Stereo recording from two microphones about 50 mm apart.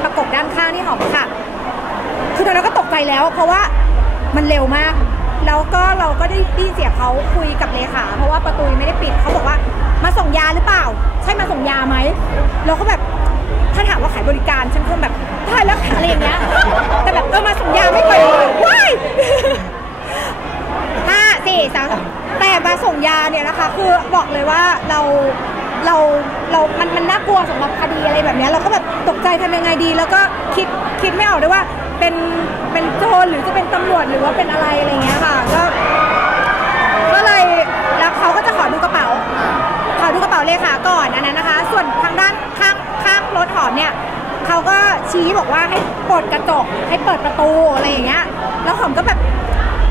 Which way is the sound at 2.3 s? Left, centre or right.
Left.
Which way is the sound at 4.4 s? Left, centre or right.
Left.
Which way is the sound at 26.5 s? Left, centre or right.
Left.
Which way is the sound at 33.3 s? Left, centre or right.
Left.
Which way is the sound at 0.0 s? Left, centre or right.
Left.